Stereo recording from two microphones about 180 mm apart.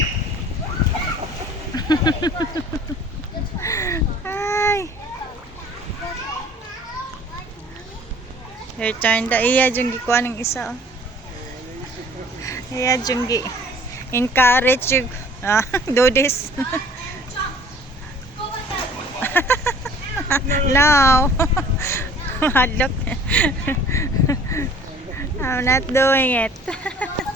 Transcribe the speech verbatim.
Your turn da. Iya yung gikuha ng isa. Oh. Iya yung gi. Encourage you. Ah, do this. No. Look. I'm not doing it.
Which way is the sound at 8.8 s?
10° left (ahead or behind).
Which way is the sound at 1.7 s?
20° left (ahead or behind).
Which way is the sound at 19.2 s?
10° left (ahead or behind).